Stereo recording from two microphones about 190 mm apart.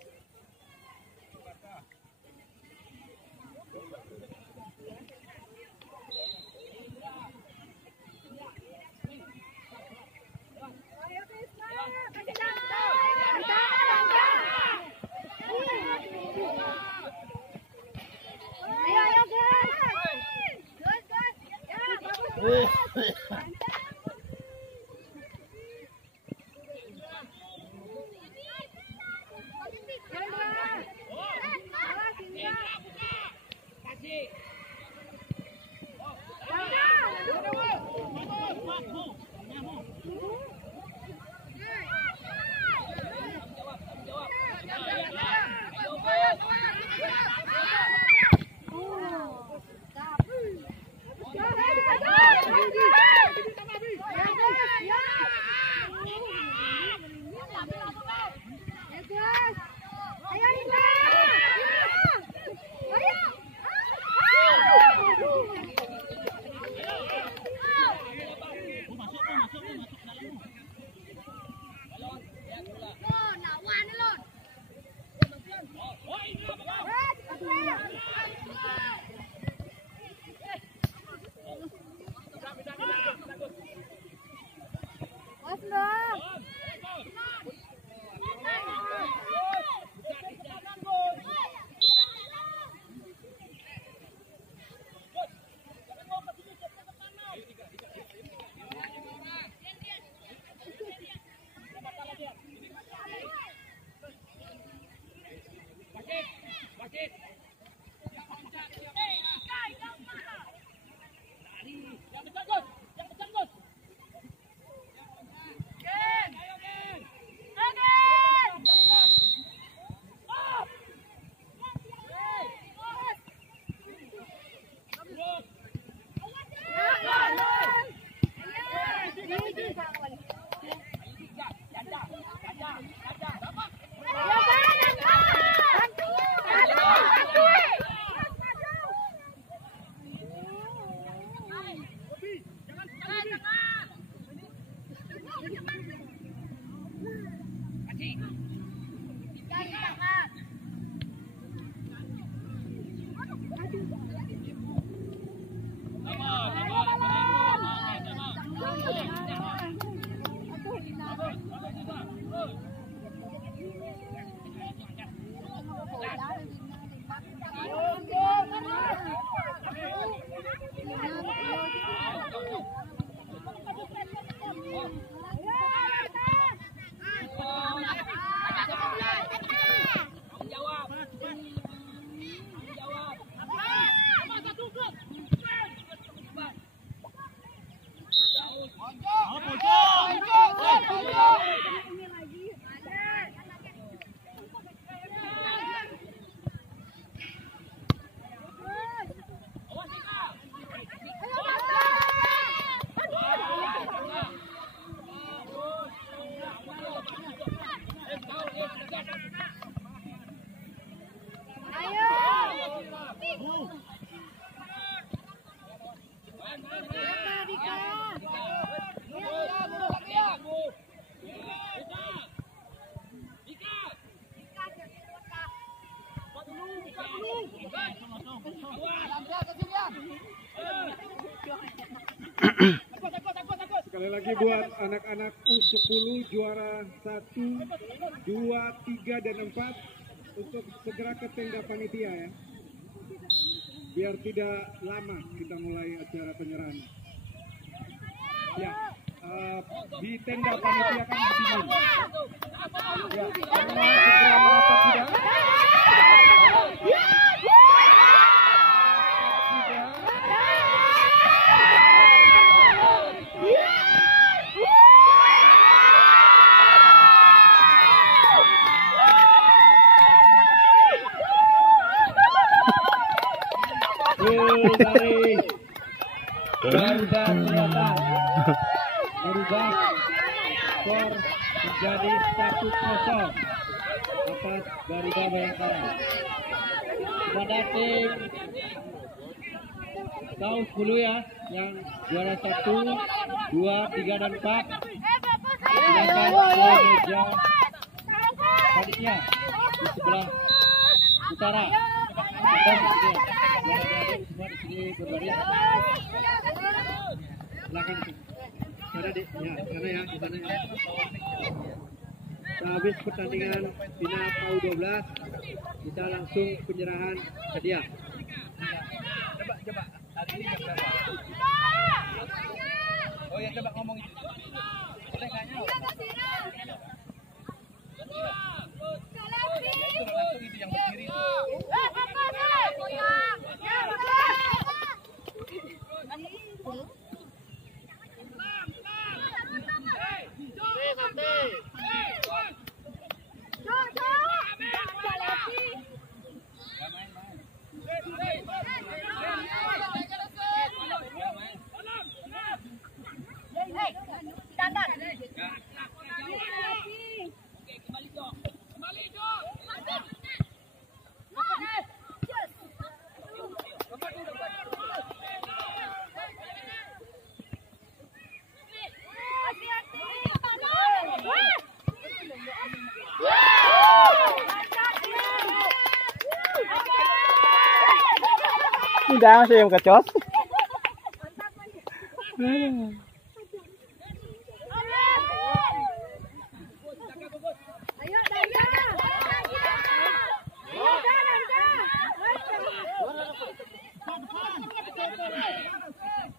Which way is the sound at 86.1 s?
30° right (ahead or behind).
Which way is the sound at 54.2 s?
55° right (ahead or behind).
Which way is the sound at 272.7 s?
5° right (ahead or behind).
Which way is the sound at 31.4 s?
20° left (ahead or behind).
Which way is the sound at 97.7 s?
40° right (ahead or behind).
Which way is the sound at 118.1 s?
15° right (ahead or behind).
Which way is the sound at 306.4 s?
20° right (ahead or behind).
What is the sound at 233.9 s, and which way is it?
Speech, 55° right (ahead or behind).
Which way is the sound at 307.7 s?
50° right (ahead or behind).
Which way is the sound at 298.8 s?
20° right (ahead or behind).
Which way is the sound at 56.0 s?
40° left (ahead or behind).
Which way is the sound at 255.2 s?
40° right (ahead or behind).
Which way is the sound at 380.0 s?
25° left (ahead or behind).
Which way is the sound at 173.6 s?
35° left (ahead or behind).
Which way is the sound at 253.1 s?
25° right (ahead or behind).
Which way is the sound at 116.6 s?
40° right (ahead or behind).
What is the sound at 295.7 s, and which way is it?
Run, 40° right (ahead or behind).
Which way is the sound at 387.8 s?
50° right (ahead or behind).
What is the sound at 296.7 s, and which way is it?
Speech, 45° right (ahead or behind).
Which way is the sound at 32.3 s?
40° left (ahead or behind).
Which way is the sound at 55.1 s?
60° left (ahead or behind).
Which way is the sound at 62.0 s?
55° right (ahead or behind).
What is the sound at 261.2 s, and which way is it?
Crowd, 40° right (ahead or behind).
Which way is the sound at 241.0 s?
50° right (ahead or behind).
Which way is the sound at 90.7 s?
20° right (ahead or behind).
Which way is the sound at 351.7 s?
50° right (ahead or behind).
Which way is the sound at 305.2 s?
30° right (ahead or behind).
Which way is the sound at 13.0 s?
50° right (ahead or behind).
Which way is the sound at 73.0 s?
60° left (ahead or behind).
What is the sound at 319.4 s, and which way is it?
Vehicle, 50° left (ahead or behind).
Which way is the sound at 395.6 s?
45° right (ahead or behind).